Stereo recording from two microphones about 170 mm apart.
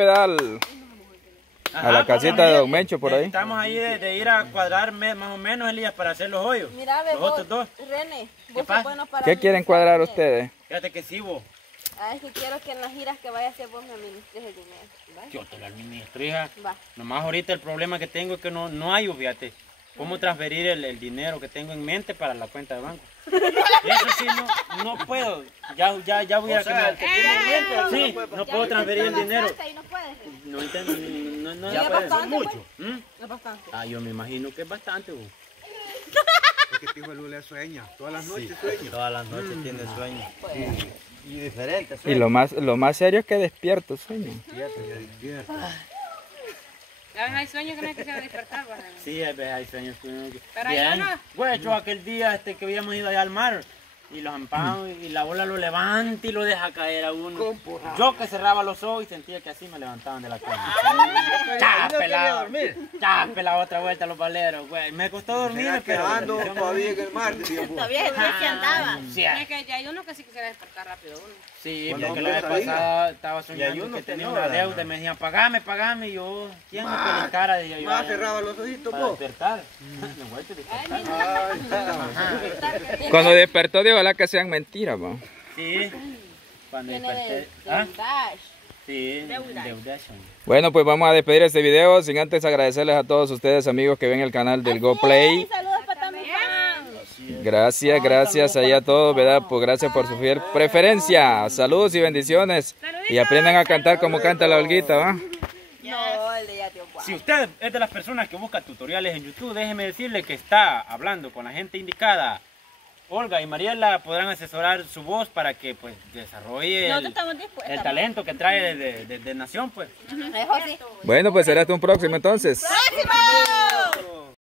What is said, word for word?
Al, a la casita de Don Mencho por ahí. Estamos ahí de, de ir a cuadrar más o menos, Elías, para hacer los hoyos. Mira, los vos, otros dos. René, ¿vos ¿Qué, bueno para ¿Qué quieren cuadrar ustedes? Fíjate que sí, vos. Ah, es que quiero que en las giras que vaya a hacer vos me administres el dinero. ¿Va? Yo te lo administro, hija. Va. Nomás ahorita el problema que tengo es que no, no hay, fíjate, cómo transferir el, el dinero que tengo en mente para la cuenta de banco. Eso sí, no, no puedo. Ya, ya, ya voy o a sea, que eh, Sí, no, no puedo transferir el dinero. Y no puedes. No entiendo. No, no, ya es bastante, mucho. ¿Mm? Es bastante. Ah, yo me imagino que es bastante. Vos. Es que Pijo Lule sueña. Todas las noches sí, sueña. Todas las noches mm. tiene sueño. Pues. Sí. Y diferente sueño. Y lo más, lo más serio es que despierto sueño. Despierto, ya despierto. A veces hay sueños que no hay que se va a despertar, ¿verdad? Sí, a veces hay sueños que no hay que... Pero hay uno... Pues yo aquel día este, que habíamos ido allá al mar y los ampamos mm. y la bola lo levanta y lo deja caer a uno. Yo que cerraba los ojos y sentía que así me levantaban de la cama. ¡Ya, pelado! ¡Ya, pelado! Otra vuelta a los baleros, güey. Me costó dormir, pero... ando todavía en el mar, tío. Todavía es que andaba. Sí. Es que ya hay uno que sí que se va a despertar rápido uno. Sí, bueno, porque la vez pasada estaba soñando que tenía una deuda y me decían, pagame, pagame, y yo, ¿quién me pone cara? Decía yo, más cerraba los ojitos, para despertar. No voy a despertar. Cuando despertó, digo, ojalá que sean mentiras, ¿no? Sí, cuando desperté. ¿Ah? Sí, deudation. Bueno, pues vamos a despedir este video, sin antes agradecerles a todos ustedes, amigos, que ven el canal del GoPlay. Saludos para mi fan. Gracias, gracias ahí a todos, ¿verdad? Pues gracias por su fiel preferencia. Saludos y bendiciones. Y aprendan a cantar como canta la Olguita, ¿va? Si usted es de las personas que busca tutoriales en YouTube, déjeme decirle que está hablando con la gente indicada. Olga y Mariela podrán asesorar su voz para que pues desarrolle el, el talento que trae de, de, de, de nación, pues. Bueno, pues será hasta un próximo entonces. ¡Próximo!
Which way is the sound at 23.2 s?
20° left (ahead or behind).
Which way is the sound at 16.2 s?
5° right (ahead or behind).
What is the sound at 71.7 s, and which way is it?
Speech, 20° right (ahead or behind).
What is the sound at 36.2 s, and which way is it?
Snicker, 5° left (ahead or behind).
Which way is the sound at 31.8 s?
20° left (ahead or behind).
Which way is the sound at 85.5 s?
15° right (ahead or behind).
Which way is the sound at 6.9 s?
25° left (ahead or behind).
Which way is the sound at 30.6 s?
Centre (ahead or behind).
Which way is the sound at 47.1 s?
Centre (ahead or behind).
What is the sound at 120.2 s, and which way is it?
Speech, 15° left (ahead or behind).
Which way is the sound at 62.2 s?
10° right (ahead or behind).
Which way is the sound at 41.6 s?
15° right (ahead or behind).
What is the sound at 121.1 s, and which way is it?
Speech, 10° right (ahead or behind).